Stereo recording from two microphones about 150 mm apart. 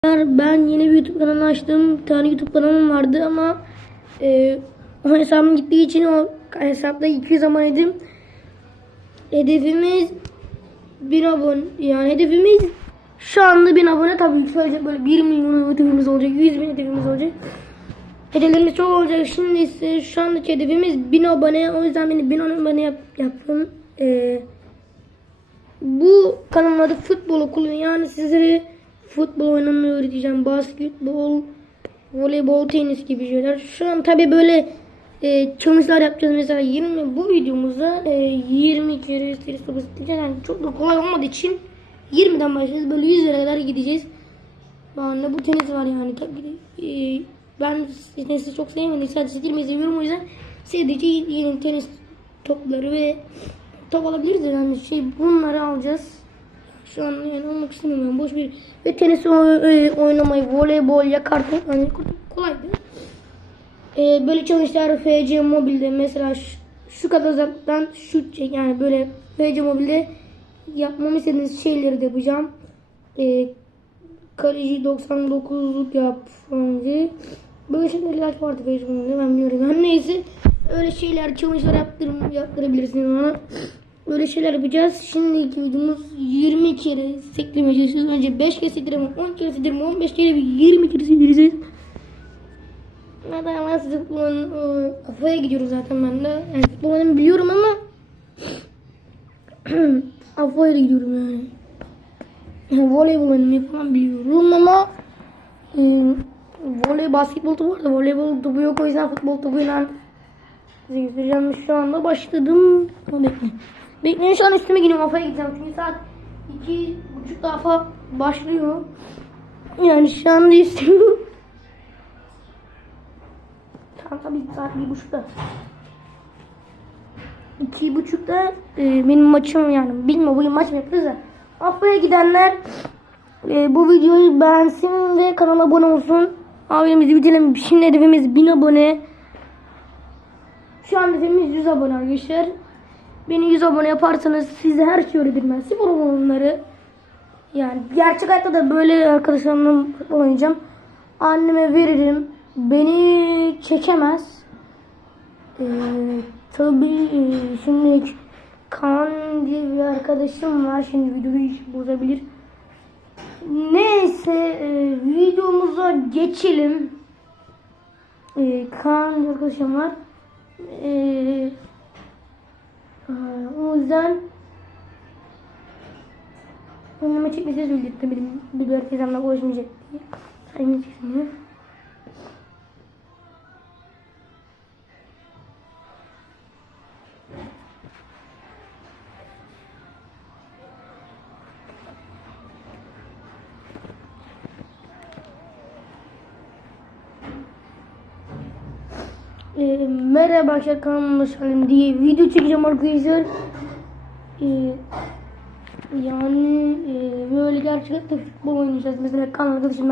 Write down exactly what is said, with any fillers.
Ben yeni bir YouTube kanalı açtım. Bir tane YouTube kanalım vardı ama e, o hesabım gittiği için o hesapta iki yüz abonedim. Hedefimiz bin abone. Yani hedefimiz şu anda bin abone. Tabii söyleyecek böyle bir milyon hedefimiz olacak. yüz bin hedefimiz olacak. Hedeflerimiz çok olacak. Şimdi ise şu andaki hedefimiz bin abone. O yüzden beni bin abone yap, yaptım. E, bu kanalın adı Futbol Okulu. Yani sizlere futbol oynamayı öğreteceğim. Basketbol, voleybol, tenis gibi şeyler. Şu an tabi böyle e, challenge'lar yapacağız. Mesela yirmi bu videomuzda e, yirmi kere serisi basiteceğiz. Yani çok da kolay olmadığı için yirmiden başlayacağız. Böyle yüz lira kadar gideceğiz. Bana bu tenis var yani. Tabii e, ben tenisi çok sevmedim. Sadece silmeyi seviyorum. O yüzden sadece yeni tenis topları ve top alabiliriz. Yani şey bunları alacağız. Şu an yani olmak istemiyorum. Yani boş bir ve tenis oynamayı, voleybol, yakar top yani kolaydı. Ee, böyle çalışmalar F C Mobil'de mesela şu, şu kadar uzaktan şut çek yani böyle F C Mobil'de yapmamı istediğiniz şeyleri de yapacağım. Ee, kaleci doksan dokuzluk yap falan diye. Böyle şeyler vardı F C Mobil'de, ben biliyorum. Yani neyse öyle şeyler, çalışmalar yaptırım, yaptırabilirsiniz bana. Böyle şeyler yapacağız. Şimdiki videomuz yirmi kere sektirmeyeceğiz. Önce beş kere sektirme, on kere sektirme, on beş kere yirmi kere sektireceğiz. Ben size futbolun kafaya gidiyorum zaten ben de. Yani futbolunu biliyorum ama kafaya gidiyorum yani. yani voleybol oynamayı falan biliyorum ama e, voley, basketbol topu var da voleybol topu yok. O yüzden futbol topuyla size göstereceğim. Şu anda başladım. Bekleyin. Bekleyin, şu an üstüme gidiyorum, kafaya gideceğim. Çünkü saat iki buçuk daha başlıyor. Yani şu anda üstüme. Tamam tabii saat bir buçukta. İki buçukta e, benim maçım yani. Bilmiyorum bugün maç mı yapacağız da. Kafaya gidenler e, bu videoyu beğensin ve kanala abone olsun. Abimizi bitirelim. Şimdi hedefimiz bin abone. Şu an hedefimiz yüz abone arkadaşlar. Beni yüz abone yaparsanız size her şeyi öğretirim ben. Spor oyunları. Yani gerçek hayatta da böyle arkadaşlarımla oynayacağım. Anneme veririm. Beni çekemez. Ee, tabii e, şimdi Kaan diye bir arkadaşım var. Şimdi videoyu hiç bozabilir. Neyse e, videomuza geçelim. E, Kaan diye arkadaşım var. E, o yüzden anneme çekmesi söyledim. Benim bir herkesemle ulaşmayacak diye. Sayın çekmiyor. E, merhaba arkadaşlar, kanalıma hoş geldin diye video çekeceğim arkadaşlar. E, yani e, böyle gerçekten futbol oynayacağız. Mesela kanal arkadaşım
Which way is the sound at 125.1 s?
25° right (ahead or behind).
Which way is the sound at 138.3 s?
30° left (ahead or behind).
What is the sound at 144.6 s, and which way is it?
Speech, 20° left (ahead or behind).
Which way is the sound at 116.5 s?
10° left (ahead or behind).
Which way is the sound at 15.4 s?
20° left (ahead or behind).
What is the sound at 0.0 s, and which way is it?
A man's voice, 5° left (ahead or behind).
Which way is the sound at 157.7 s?
25° left (ahead or behind).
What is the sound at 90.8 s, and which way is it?
A woman's voice, 10° left (ahead or behind).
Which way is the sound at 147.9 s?
15° right (ahead or behind).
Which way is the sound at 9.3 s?
Centre (ahead or behind).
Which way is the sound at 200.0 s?
25° left (ahead or behind).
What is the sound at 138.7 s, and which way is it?
Speech, 10° left (ahead or behind).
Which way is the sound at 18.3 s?
Centre (ahead or behind).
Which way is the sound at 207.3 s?
30° left (ahead or behind).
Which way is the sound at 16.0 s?
Centre (ahead or behind).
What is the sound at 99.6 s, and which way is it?
Speech, 10° left (ahead or behind).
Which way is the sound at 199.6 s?
45° left (ahead or behind).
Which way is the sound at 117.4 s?
5° left (ahead or behind).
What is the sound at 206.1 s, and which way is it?
Child singing, 45° left (ahead or behind).